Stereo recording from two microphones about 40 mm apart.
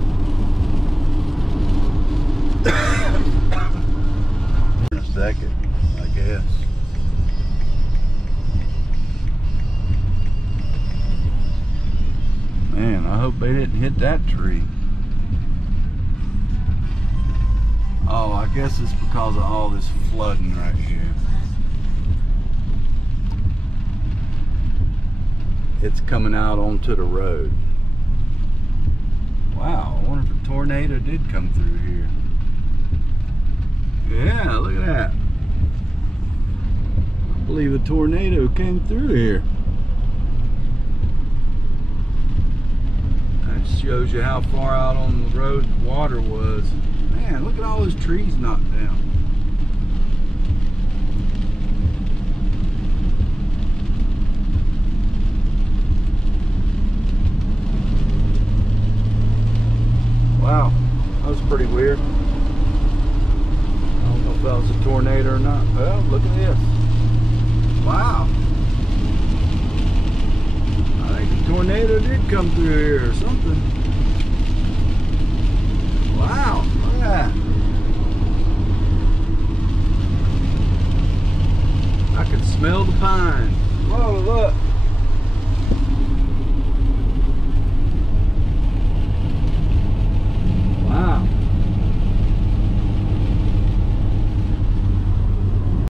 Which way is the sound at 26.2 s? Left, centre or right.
Left.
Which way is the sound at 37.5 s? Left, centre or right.
Left.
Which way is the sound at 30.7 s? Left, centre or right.
Left.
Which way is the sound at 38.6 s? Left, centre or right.
Left.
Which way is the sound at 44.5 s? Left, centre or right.
Centre.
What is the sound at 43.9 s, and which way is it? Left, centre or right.
Speech, left.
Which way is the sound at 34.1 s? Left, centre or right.
Left.